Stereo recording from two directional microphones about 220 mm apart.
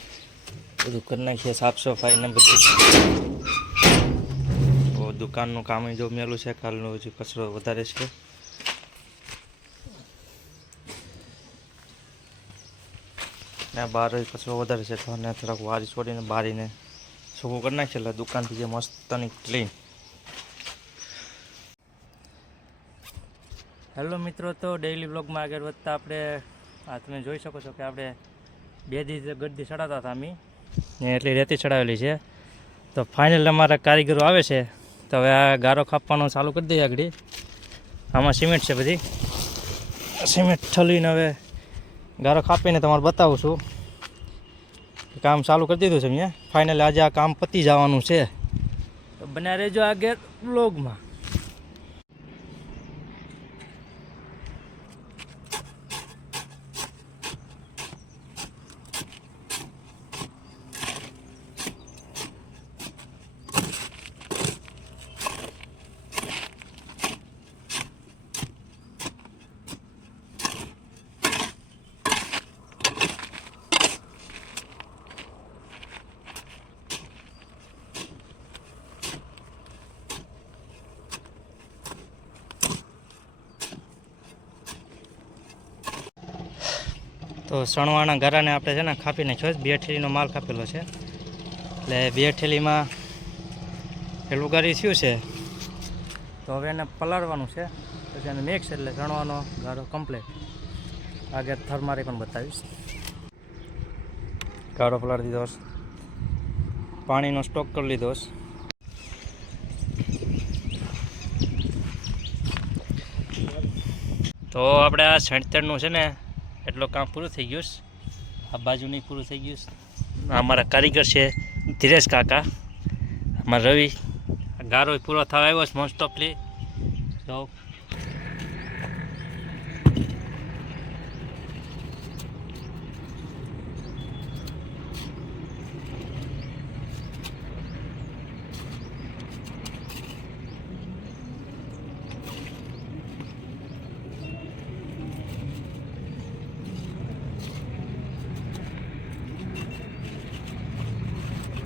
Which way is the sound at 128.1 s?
45° right (ahead or behind).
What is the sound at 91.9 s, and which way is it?
Speech, centre (ahead or behind).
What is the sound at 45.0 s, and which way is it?
Speech, centre (ahead or behind).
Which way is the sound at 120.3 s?
10° right (ahead or behind).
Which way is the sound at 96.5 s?
10° right (ahead or behind).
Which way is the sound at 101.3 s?
10° right (ahead or behind).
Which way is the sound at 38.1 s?
5° left (ahead or behind).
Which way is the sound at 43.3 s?
15° left (ahead or behind).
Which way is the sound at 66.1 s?
Centre (ahead or behind).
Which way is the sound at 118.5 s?
20° left (ahead or behind).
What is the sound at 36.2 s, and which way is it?
A man's voice, 15° left (ahead or behind).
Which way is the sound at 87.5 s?
5° right (ahead or behind).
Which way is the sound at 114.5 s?
5° right (ahead or behind).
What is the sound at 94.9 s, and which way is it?
Speech, 25° right (ahead or behind).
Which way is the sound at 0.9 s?
35° right (ahead or behind).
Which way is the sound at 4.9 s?
Centre (ahead or behind).